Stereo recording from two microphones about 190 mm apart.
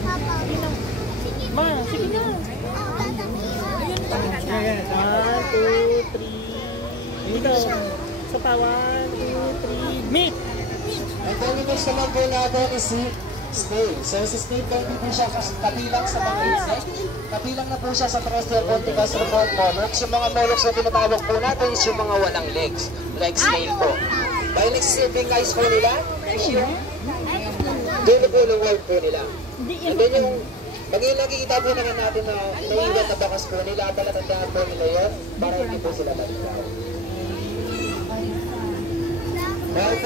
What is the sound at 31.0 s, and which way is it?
Speech, 55° right (ahead or behind).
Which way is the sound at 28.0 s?
50° right (ahead or behind).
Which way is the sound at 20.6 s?
Centre (ahead or behind).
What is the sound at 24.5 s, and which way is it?
Speech, 60° right (ahead or behind).